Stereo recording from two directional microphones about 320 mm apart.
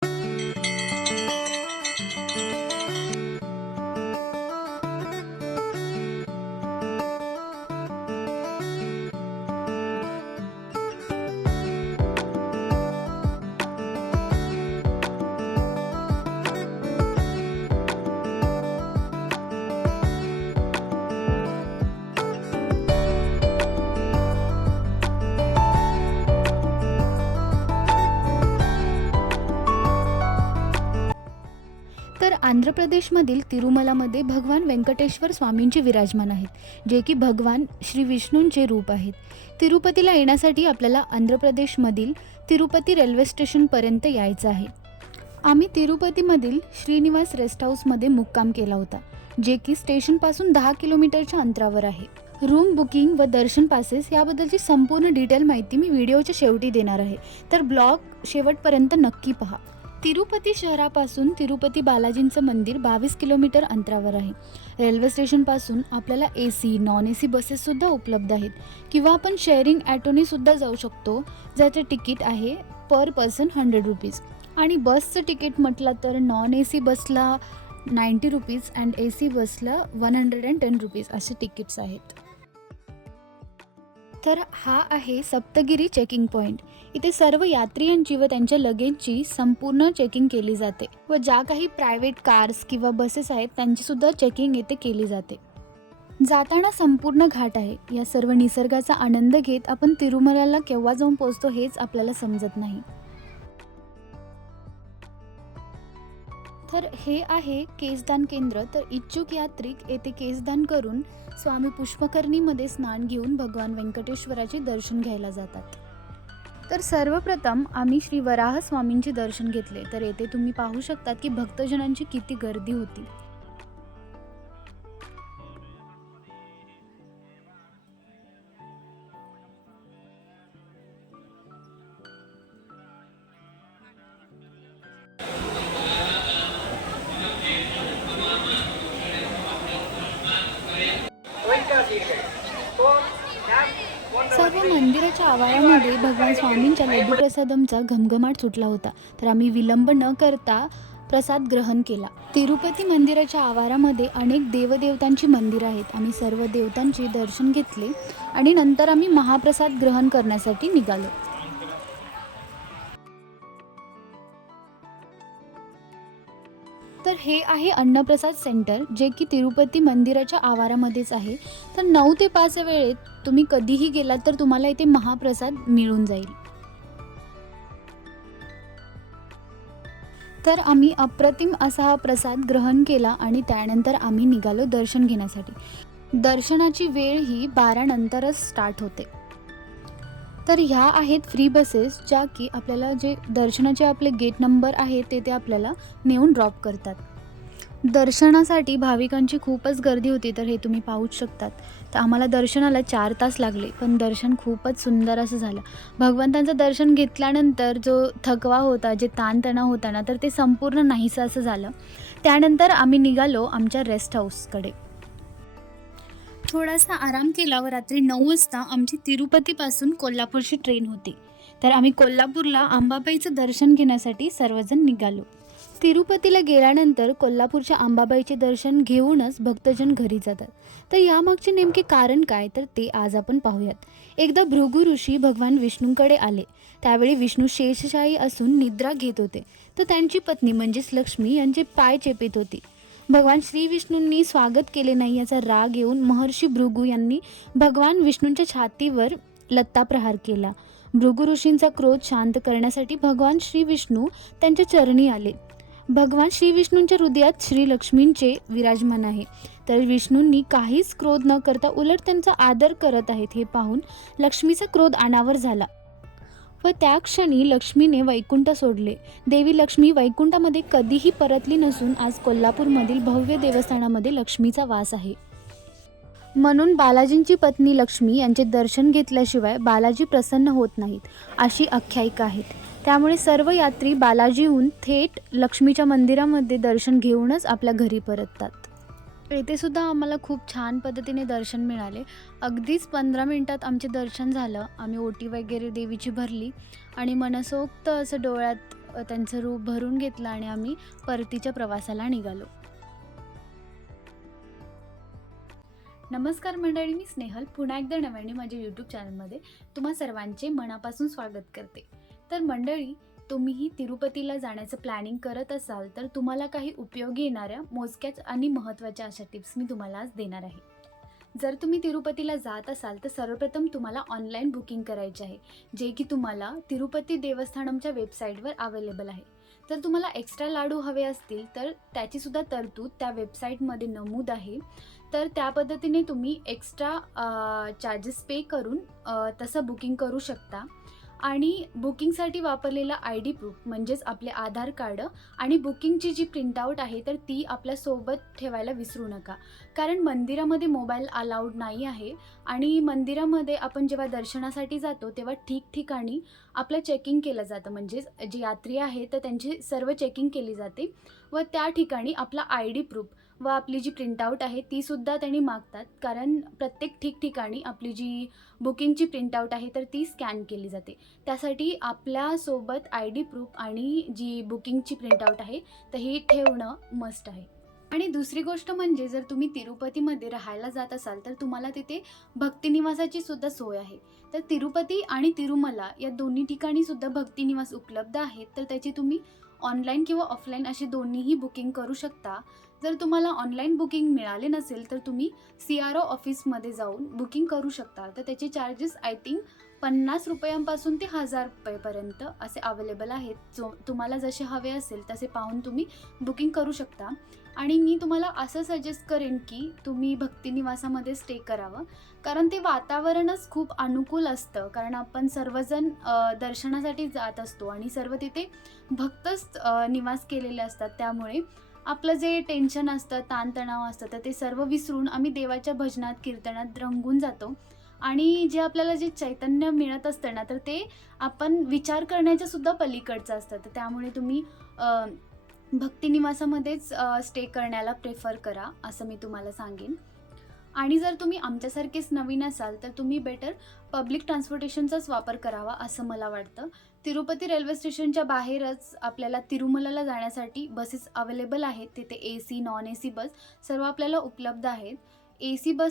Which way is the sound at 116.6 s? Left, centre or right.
Centre.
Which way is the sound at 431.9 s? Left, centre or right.
Centre.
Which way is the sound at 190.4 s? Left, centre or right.
Centre.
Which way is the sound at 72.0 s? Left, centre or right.
Right.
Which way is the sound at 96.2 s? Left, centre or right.
Centre.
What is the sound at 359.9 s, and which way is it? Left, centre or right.
A woman's voice, centre.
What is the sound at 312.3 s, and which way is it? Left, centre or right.
A woman's voice, centre.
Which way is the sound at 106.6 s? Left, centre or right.
Centre.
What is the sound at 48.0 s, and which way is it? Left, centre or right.
A woman's voice, right.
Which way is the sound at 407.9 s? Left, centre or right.
Centre.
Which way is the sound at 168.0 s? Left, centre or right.
Right.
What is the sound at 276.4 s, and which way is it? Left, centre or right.
A woman's voice, centre.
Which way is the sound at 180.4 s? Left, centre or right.
Centre.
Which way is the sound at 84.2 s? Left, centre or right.
Right.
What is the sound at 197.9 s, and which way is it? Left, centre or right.
A woman's voice, centre.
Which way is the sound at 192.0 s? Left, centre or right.
Centre.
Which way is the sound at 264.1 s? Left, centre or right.
Centre.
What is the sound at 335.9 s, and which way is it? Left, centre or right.
A woman's voice, centre.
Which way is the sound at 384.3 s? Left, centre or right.
Centre.